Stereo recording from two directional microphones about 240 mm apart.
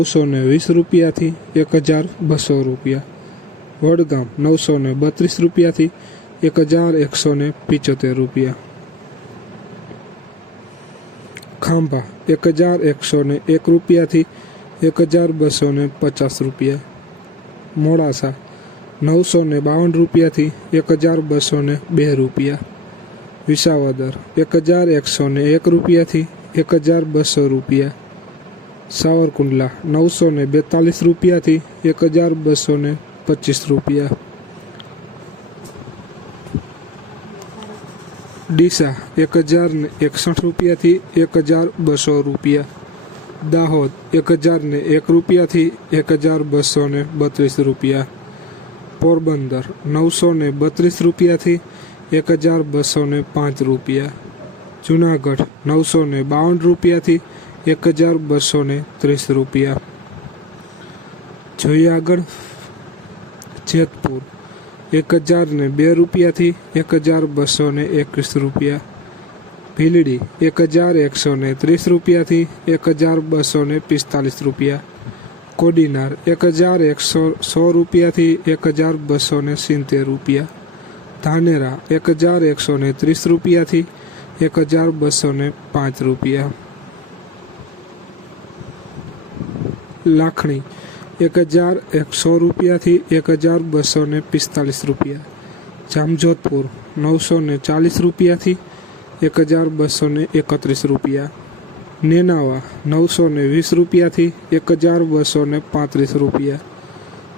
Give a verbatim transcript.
નવસો ને વીસ રૂપિયાથી એક હજાર બસો રૂપિયા, વડગામ નવસો ને બત્રીસ રૂપિયાથી એક હજાર એકસો ને પિચોતેર રૂપિયા, ખાંભા એક હજાર એકસો ને એક રૂપિયાથી એક હજાર બસો ને પચાસ રૂપિયા, મોડાસા નવસો ને બાવન રૂપિયાથી એક હજાર બસો ને બે રૂપિયા, વિસાવદર એક હજાર એકસો ને એક રૂપિયાથી એક હજાર બસો રૂપિયા, સાવરકુંડલા નવસો ને બેતાલીસ રૂપિયાથી એક હજાર બસો ને પચીસ રૂપિયા, ડીસા એક હજાર ને એકસઠ રૂપિયાથી એક હજાર બસો રૂપિયા, દાહોદ એક હજાર ને એક રૂપિયાથી એક હજાર બસો ને બત્રીસ રૂપિયા, પોરબંદર નવસો ને બત્રીસ રૂપિયાથી એક હજાર બસો ને પાંચ રૂપિયા, જુનાગઢ નવસો ને બાવન રૂપિયાથી એક હજાર બસો ને ત્રીસ રૂપિયા. જોઈએ આગળ, જેતપુર એક હજાર ને બે રૂપિયાથી એક હજાર બસો ને એકવીસ રૂપિયા, ભીલડી એક હજાર એકસો ને ત્રીસ રૂપિયાથી એક હજાર બસો ને પિસ્તાલીસ રૂપિયા, કોડીનાર એક હજાર એકસો સો રૂપિયાથી એક હજાર બસો ને સિત્તેર રૂપિયા, ધાનેરા એક હજાર એકસો ને ત્રીસ રૂપિયાથી એક હજાર બસો ને પાંચ રૂપિયા, લાખણી એક હજાર એકસો રૂપિયાથી એક હજાર બસો ને પિસ્તાલીસ રૂપિયા, જામજોધપુર નવસો ને ચાલીસ રૂપિયાથી એક હજાર બસો ને એકત્રીસ રૂપિયા, નેનાવા નવસો ને વીસ રૂપિયાથી એક હજાર બસો ને પાંત્રીસ રૂપિયા,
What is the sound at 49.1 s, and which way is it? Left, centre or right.
Speech, left.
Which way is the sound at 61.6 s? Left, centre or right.
Left.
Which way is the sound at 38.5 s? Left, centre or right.
Left.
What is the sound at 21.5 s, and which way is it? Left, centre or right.
Speech, left.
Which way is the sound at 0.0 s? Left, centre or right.
Left.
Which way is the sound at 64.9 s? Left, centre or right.
Left.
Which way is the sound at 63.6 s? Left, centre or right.
Left.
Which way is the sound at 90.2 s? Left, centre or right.
Left.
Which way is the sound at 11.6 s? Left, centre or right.
Left.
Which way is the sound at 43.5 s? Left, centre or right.
Left.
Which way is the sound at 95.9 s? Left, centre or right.
Left.